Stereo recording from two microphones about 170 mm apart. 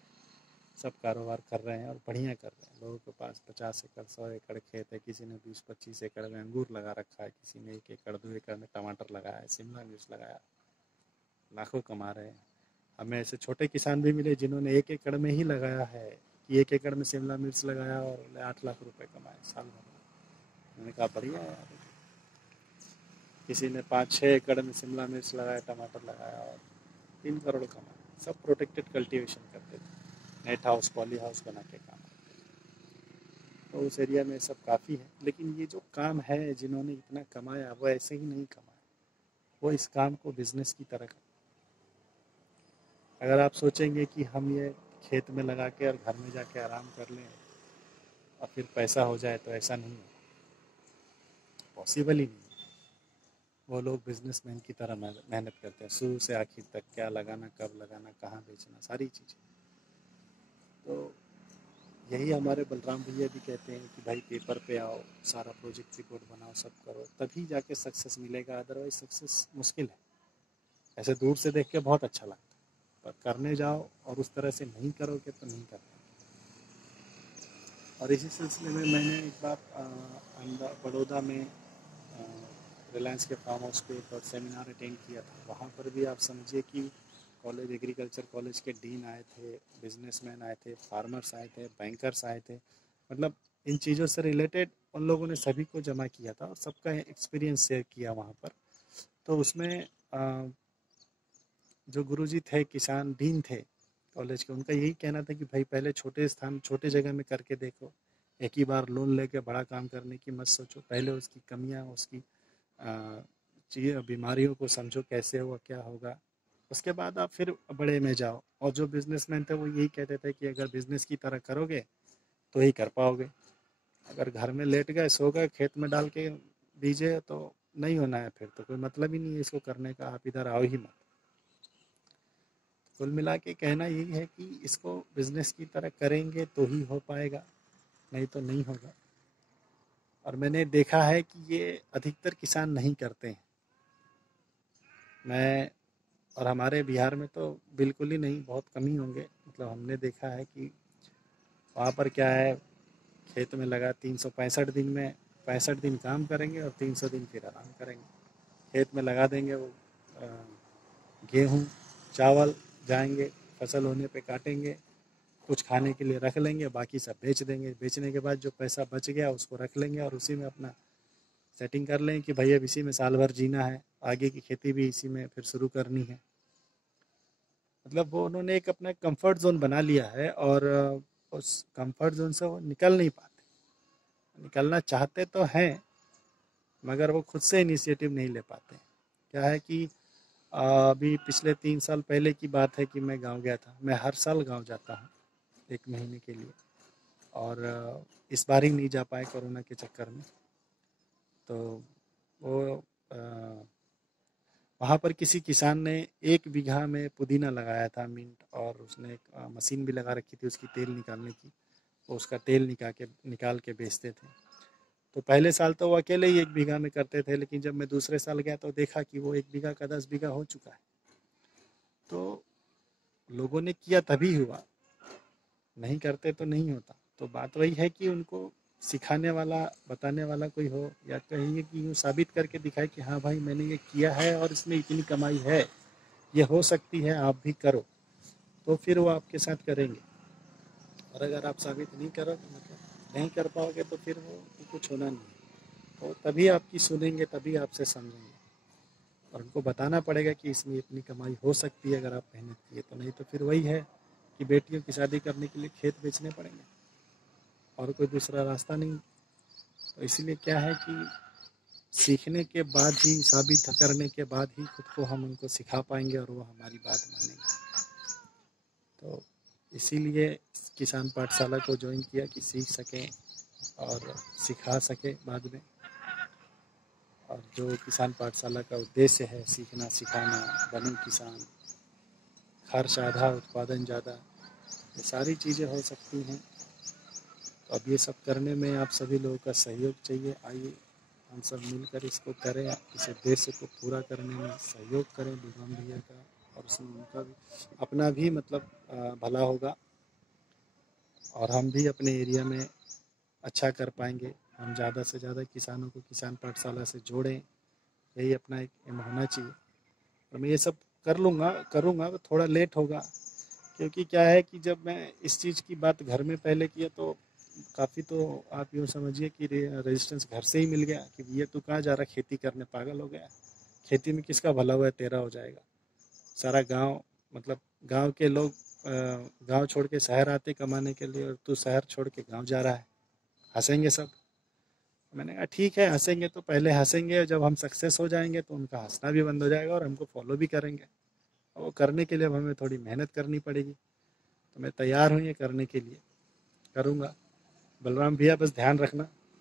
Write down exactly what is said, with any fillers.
सब कारोबार कर रहे हैं और बढ़िया कर रहे हैं। लोगों के पास पचास एकड़ सौ एकड़ खेत है, किसी ने बीस पच्चीस एकड़ में अंगूर लगा रखा है, किसी ने एक एकड़ दो एकड़ में टमाटर लगाया है, शिमला मिर्च लगाया, लाखों कमा रहे हैं। हमें ऐसे छोटे किसान भी मिले जिन्होंने एक एकड़ में ही लगाया है कि एक एकड़ में शिमला मिर्च लगाया और आठ लाख रुपए कमाए साल भर में। मैंने कहा बढ़िया है यार। किसी ने पाँच छः एकड़ में शिमला मिर्च लगाया, टमाटर लगाया और तीन करोड़ कमाए। सब प्रोटेक्टेड कल्टीवेशन करते थे, नेट हाउस पॉली हाउस बना के काम करते थे। तो उस एरिया में सब काफ़ी है। लेकिन ये जो काम है जिन्होंने इतना कमाया वो ऐसे ही नहीं कमाया, वो इस काम को बिजनेस की तरह करते। अगर आप सोचेंगे कि हम ये खेत में लगा के और घर में जाके आराम कर लें और फिर पैसा हो जाए, तो ऐसा नहीं है, पॉसिबल ही नहीं है। वो लोग बिजनेसमैन की तरह मेहनत करते हैं, शुरू से आखिर तक, क्या लगाना, कब लगाना, कहाँ बेचना, सारी चीज़ें। तो यही हमारे बलराम भैया भी कहते हैं कि भाई पेपर पे आओ, सारा प्रोजेक्ट रिपोर्ट बनाओ, सब करो, तभी जाके सक्सेस मिलेगा, अदरवाइज सक्सेस मुश्किल है। ऐसे दूर से देख के बहुत अच्छा लगता है, पर करने जाओ और उस तरह से नहीं करोगे तो नहीं कर पाओगे। और इसी सिलसिले में मैंने एक बार अहमदाबाद बड़ौदा में रिलायंस के फार्म हाउस पे एक सेमिनार अटेंड किया था। वहाँ पर भी आप समझिए कि कॉलेज एग्रीकल्चर कॉलेज के डीन आए थे, बिजनेसमैन आए थे, फार्मर्स आए थे, बैंकर्स आए थे, मतलब इन चीज़ों से रिलेटेड उन लोगों ने सभी को जमा किया था और सबका एक्सपीरियंस शेयर किया वहाँ पर। तो उसमें आ, जो गुरुजी थे, किसान डीन थे कॉलेज के, उनका यही कहना था कि भाई पहले छोटे स्थान छोटे जगह में करके देखो, एक ही बार लोन लेके बड़ा काम करने की मत सोचो, पहले उसकी कमियां, उसकी चीज़ बीमारियों को समझो, कैसे होगा, क्या होगा, उसके बाद आप फिर बड़े में जाओ। और जो बिजनेसमैन थे वो यही कहते थे कि अगर बिजनेस की तरह करोगे तो ही कर पाओगे, अगर घर में लेट गए, सो गए, खेत में डाल के बीजे तो नहीं होना है, फिर तो कोई मतलब ही नहीं है इसको करने का, आप इधर आओ ही मत। कुल मिला के कहना यही है कि इसको बिजनेस की तरह करेंगे तो ही हो पाएगा, नहीं तो नहीं होगा। और मैंने देखा है कि ये अधिकतर किसान नहीं करते हैं। मैं और हमारे बिहार में तो बिल्कुल ही नहीं, बहुत कम ही होंगे। मतलब हमने देखा है कि वहाँ पर क्या है, खेत में लगा तीन सौ पैंसठ दिन में पैंसठ दिन काम करेंगे और तीन सौ दिन फिर आराम करेंगे। खेत में लगा देंगे वो गेहूँ चावल, जाएंगे फसल होने पे काटेंगे, कुछ खाने के लिए रख लेंगे, बाकी सब बेच देंगे। बेचने के बाद जो पैसा बच गया उसको रख लेंगे और उसी में अपना सेटिंग कर लेंगे कि भाई अब इसी में साल भर जीना है, आगे की खेती भी इसी में फिर शुरू करनी है। मतलब वो उन्होंने एक अपना कंफर्ट जोन बना लिया है और उस कंफर्ट जोन से वो निकल नहीं पाते। निकलना चाहते तो हैं मगर वो खुद से इनिशिएटिव नहीं ले पाते। क्या है कि अभी पिछले तीन साल पहले की बात है कि मैं गांव गया था। मैं हर साल गांव जाता हूँ एक महीने के लिए और इस बार ही नहीं जा पाए कोरोना के चक्कर में। तो वो वहाँ पर किसी किसान ने एक बीघा में पुदीना लगाया था, मिंट, और उसने एक मशीन भी लगा रखी थी उसकी तेल निकालने की। वो उसका तेल निकाल के निकाल के बेचते थे। तो पहले साल तो वो अकेले ही एक बीघा में करते थे, लेकिन जब मैं दूसरे साल गया तो देखा कि वो एक बीघा का दस बीघा हो चुका है। तो लोगों ने किया तभी हुआ, नहीं करते तो नहीं होता। तो बात वही है कि उनको सिखाने वाला, बताने वाला कोई हो, या कहिए कि यूँ साबित करके दिखाए कि हाँ भाई मैंने ये किया है और इसमें इतनी कमाई है, ये हो सकती है, आप भी करो, तो फिर वो आपके साथ करेंगे। और अगर आप साबित नहीं करो तो मतलब नहीं कर पाओगे तो फिर वो कुछ होना नहीं। तो तभी आपकी सुनेंगे, तभी आपसे समझेंगे और उनको बताना पड़ेगा कि इसमें इतनी कमाई हो सकती है अगर आप मेहनत किए। तो नहीं तो फिर वही है कि बेटियों की शादी करने के लिए खेत बेचने पड़ेंगे और कोई दूसरा रास्ता नहीं। तो इसलिए क्या है कि सीखने के बाद ही, साबित करने के बाद ही खुद को हम उनको सिखा पाएंगे और वो हमारी बात मानेंगे। तो इसीलिए किसान पाठशाला को ज्वाइन किया कि सीख सकें और सिखा सके बाद में। और जो किसान पाठशाला का उद्देश्य है, सीखना सिखाना, बनो किसान, खर्च आधा उत्पादन ज़्यादा, ये सारी चीज़ें हो सकती हैं। तो अब ये सब करने में आप सभी लोगों का सहयोग चाहिए। आइए हम सब मिलकर इसको करें, इस उद्देश्य को पूरा करने में सहयोग करें बिरम भैया का, और उसमें उनका भी अपना भी मतलब भला होगा और हम भी अपने एरिया में अच्छा कर पाएंगे। हम ज़्यादा से ज़्यादा किसानों को किसान पाठशाला से जोड़ें, यही अपना एक एम होना चाहिए। और मैं ये सब कर लूँगा करूँगा तो थोड़ा लेट होगा, क्योंकि क्या है कि जब मैं इस चीज़ की बात घर में पहले किया तो काफ़ी, तो आप यूँ समझिए कि रेजिस्टेंस घर से ही मिल गया कि ये तू कहाँ जा रहा खेती करने, पागल हो गया, खेती में किसका भला हुआ है, तेरा हो जाएगा। सारा गांव, मतलब गांव के लोग गांव छोड़ के शहर आते कमाने के लिए, और तू शहर छोड़ के गांव जा रहा है, हंसेंगे सब। मैंने कहा ठीक है हंसेंगे, तो पहले हंसेंगे, जब हम सक्सेस हो जाएंगे तो उनका हंसना भी बंद हो जाएगा और हमको फॉलो भी करेंगे। और वो करने के लिए अब हमें थोड़ी मेहनत करनी पड़ेगी। तो मैं तैयार हूँ ये करने के लिए, करूँगा। बलराम भैया बस ध्यान रखना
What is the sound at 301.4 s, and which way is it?
Speech, 5° right (ahead or behind).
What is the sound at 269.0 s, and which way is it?
Dog, 10° right (ahead or behind).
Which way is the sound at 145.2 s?
5° right (ahead or behind).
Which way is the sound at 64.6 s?
5° right (ahead or behind).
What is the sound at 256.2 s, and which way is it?
Speech, 5° right (ahead or behind).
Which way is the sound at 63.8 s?
50° right (ahead or behind).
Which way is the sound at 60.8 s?
15° right (ahead or behind).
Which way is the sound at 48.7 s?
5° right (ahead or behind).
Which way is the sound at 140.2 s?
10° right (ahead or behind).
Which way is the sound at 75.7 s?
15° right (ahead or behind).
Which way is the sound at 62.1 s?
5° right (ahead or behind).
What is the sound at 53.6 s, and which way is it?
Speech, 10° right (ahead or behind).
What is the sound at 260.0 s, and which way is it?
Speech, 5° right (ahead or behind).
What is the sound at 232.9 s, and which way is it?
Speech, 5° right (ahead or behind).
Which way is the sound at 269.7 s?
10° right (ahead or behind).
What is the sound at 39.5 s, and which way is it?
Speech, 5° right (ahead or behind).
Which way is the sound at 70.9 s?
10° right (ahead or behind).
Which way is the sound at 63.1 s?
40° right (ahead or behind).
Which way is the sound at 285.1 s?
5° right (ahead or behind).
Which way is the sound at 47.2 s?
50° right (ahead or behind).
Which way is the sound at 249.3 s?
10° right (ahead or behind).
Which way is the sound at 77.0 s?
65° right (ahead or behind).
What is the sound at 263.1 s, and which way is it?
Wild animals, centre (ahead or behind).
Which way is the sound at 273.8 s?
5° right (ahead or behind).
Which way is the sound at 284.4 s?
30° right (ahead or behind).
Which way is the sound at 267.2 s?
5° right (ahead or behind).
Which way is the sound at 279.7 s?
5° right (ahead or behind).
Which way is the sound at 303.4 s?
5° right (ahead or behind).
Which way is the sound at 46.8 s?
45° right (ahead or behind).